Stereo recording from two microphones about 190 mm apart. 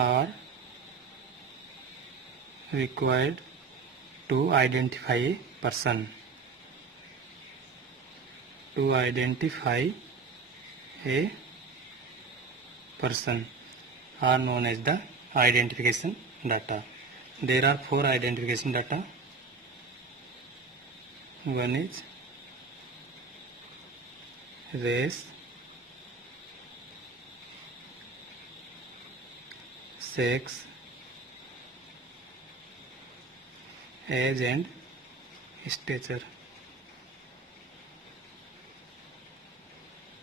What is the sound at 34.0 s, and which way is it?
Speech, 70° right (ahead or behind).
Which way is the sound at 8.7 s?
65° right (ahead or behind).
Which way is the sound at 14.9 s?
45° right (ahead or behind).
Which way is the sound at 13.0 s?
65° right (ahead or behind).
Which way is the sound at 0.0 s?
65° right (ahead or behind).